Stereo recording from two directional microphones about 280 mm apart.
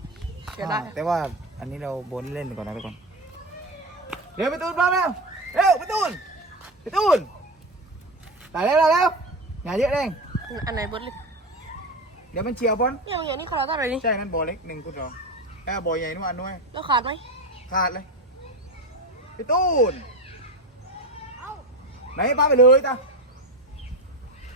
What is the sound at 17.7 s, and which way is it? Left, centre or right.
Speech, left.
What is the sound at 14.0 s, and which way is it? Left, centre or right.
Speech, left.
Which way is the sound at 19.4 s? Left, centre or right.
Left.